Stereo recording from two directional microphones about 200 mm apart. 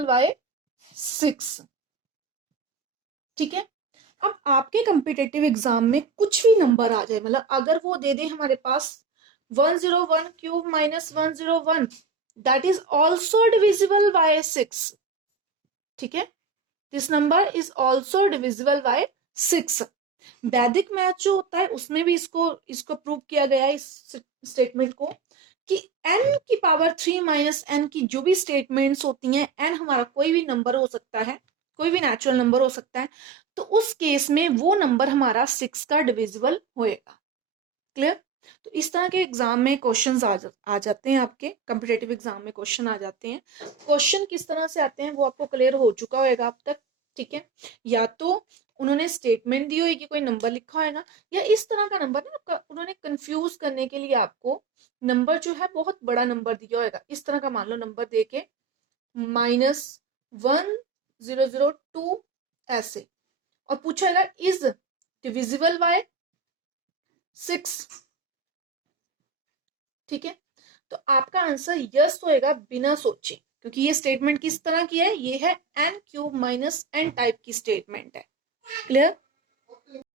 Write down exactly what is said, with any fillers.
By six. ठीक है, अब आपके कम्पिटेटिव एग्जाम में कुछ भी नंबर आ जाए, मतलब अगर वो दे दे हमारे पास one zero one cube minus one zero one, that is also divisible by six. ठीक है, this number is also divisible by six. वैदिक मैथ जो होता है उसमें भी इसको इसको प्रूव किया गया है, इस स्टेटमेंट को, कि n की पावर थ्री माइनस n की जो भी स्टेटमेंट्स होती हैं, n हमारा कोई भी नंबर हो सकता है, कोई भी नेचुरल नंबर हो सकता है, तो उस केस में वो नंबर हमारा सिक्स का डिविजिबल होएगा। क्लियर? तो इस तरह के एग्जाम में क्वेश्चंस आ, जा, आ जाते हैं, आपके कॉम्पिटिटिव एग्जाम में क्वेश्चन आ जाते हैं। क्वेश्चन किस तरह से आते हैं वो आपको क्लियर हो चुका होगा अब तक। ठीक है, या तो उन्होंने स्टेटमेंट दी होगी, कोई नंबर लिखा होगा, या इस तरह का नंबर ना उन्होंने कंफ्यूज करने के लिए आपको नंबर जो है बहुत बड़ा नंबर दिया होगा। इस तरह का मान लो नंबर दे के minus one zero zero to ऐसे, और पूछेगा इज डिविजिबल बाय सिक्स। ठीक है, तो आपका आंसर यस होएगा बिना सोचे, क्योंकि ये स्टेटमेंट किस तरह की है, ये है N cube minus N type की स्टेटमेंट है। क्लियर?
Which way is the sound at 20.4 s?
50° right (ahead or behind).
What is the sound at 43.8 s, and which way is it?
A woman's voice, 40° right (ahead or behind).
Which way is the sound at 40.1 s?
40° right (ahead or behind).